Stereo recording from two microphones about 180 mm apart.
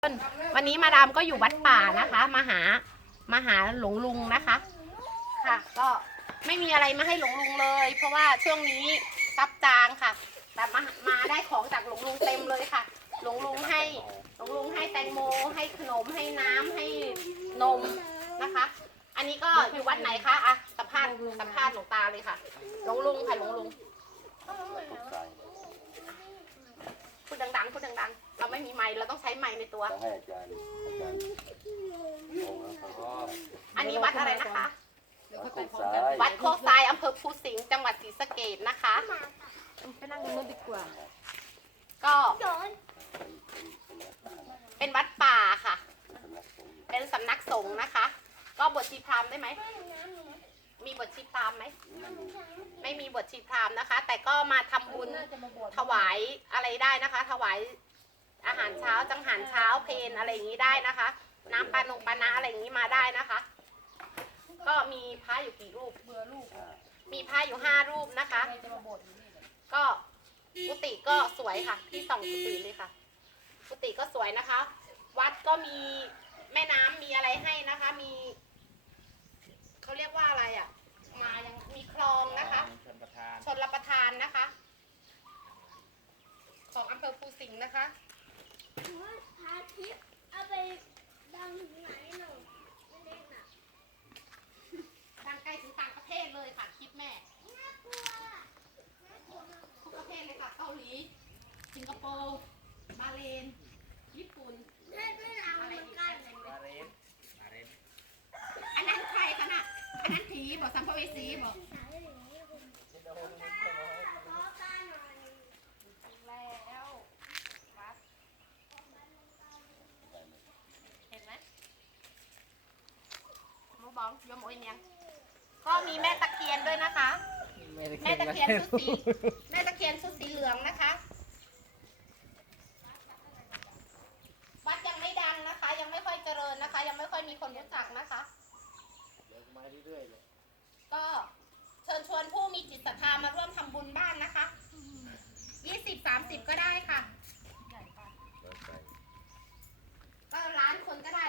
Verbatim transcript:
วันนี้มาดามก็อยู่วัดป่านะคะมาหามาหาหลวงลุงนะคะค่ะก็ไม่มีอะไรมาให้หลวงลุงเลยเพราะว่าช่วงนี้ซับจางค่ะแต่มามาได้ของจากหลวงลุงเต็มเลยค่ะหลวงลุงให้หลวงลุงให้แตงโมให้ขนมให้น้ำให้นมนะคะอันนี้ก็อยู่วัดไหนคะอ่ะสัมภาษณ์สัมภาษณ์หลวงตาเลยค่ะหลวงลุงค่ะหลวงลุงพูดดังๆพูดดังๆเราไม่มีไมค์เราต้องใช้ไมค์ในตัวให้อาจารย์อาจารย์อันนี้วัดอะไรนะคะวัดโคกทรายอำเภอภูสิงห์จังหวัดศรีสะเกษนะคะไปนั่งกันนู้นดีกว่าก็เป็นวัดป่าค่ะเป็นสำนักสงฆ์นะคะก็บวชชีพราหมณ์ได้ไหมมีบทชีพราหมณ์ไหมไม่มีบทชีพราหมณ์นะคะแต่ก็มาทำบุญถวายอะไรได้นะคะถวายอาหารเช้าจังหันเช้าเพลอะไรอย่างนี้ได้นะคะน้ำปลาหนงปลาน้าอะไรอย่างนี้มาได้นะคะก็มีพระอยู่กี่รูปมีพระอยู่ห้ารูปนะคะก็กุฏิก็สวยค่ะที่ส่องกุฏิเลยค่ะกุฏิก็สวยนะคะวัดก็มีแม่น้ำมีอะไรให้นะคะมีเขาเรียกว่าอะไรอ่ะมายังมีคลองนะคะชนประทานชนรับประทานนะคะของอำเภอภูสิงห์นะคะพาทิพย์เอาไปดังถึงไหนหนูไม่เล่นอ่ะดังไกลถึงต่างประเทศเลยค่ะคลิปแม่น่ากลัวทุกประเทศเลยค่ะเกาหลีสิงคโปร์บาเลนญี่ปุ่นอะไรอีกกันบาเลนบาเลนอันนั้นใครคะน่ะอันนั้นผีบอกสัมภเวสีบอกแล้ววัดเห็นไหมมูบองยมโอยเนียงก็มีแม่ตะเคียนด้วยนะคะแม่ตะเคียนชุดสีแม่ตะเคียนชุดสีเหลืองนะคะวัดยังไม่ดังนะคะยังไม่ค่อยเจริญนะคะยังไม่ค่อยมีคนรู้จักนะคะมาเรื่อยๆเลยก็เชิญชวนผู้มีจิตศรัทธามาร่วมทำบุญบ้านนะคะยี่สิบสามสิบก็ได้ค่ะก็ร้านคนก็ได้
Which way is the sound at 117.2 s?
5° right (ahead or behind).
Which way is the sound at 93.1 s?
40° right (ahead or behind).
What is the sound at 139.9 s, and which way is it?
Speech, 30° right (ahead or behind).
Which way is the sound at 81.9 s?
50° right (ahead or behind).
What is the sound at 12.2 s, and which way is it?
Speech, 20° left (ahead or behind).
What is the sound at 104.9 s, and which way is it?
Children playing, 60° left (ahead or behind).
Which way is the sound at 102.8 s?
50° left (ahead or behind).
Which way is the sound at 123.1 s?
5° left (ahead or behind).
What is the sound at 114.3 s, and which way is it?
Children playing, 55° left (ahead or behind).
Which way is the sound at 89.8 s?
25° right (ahead or behind).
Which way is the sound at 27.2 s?
10° right (ahead or behind).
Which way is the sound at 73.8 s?
25° right (ahead or behind).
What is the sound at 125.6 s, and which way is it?
A woman's voice, 10° right (ahead or behind).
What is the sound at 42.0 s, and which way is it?
Speech, centre (ahead or behind).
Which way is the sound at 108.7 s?
60° left (ahead or behind).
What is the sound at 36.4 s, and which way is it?
Speech, 5° right (ahead or behind).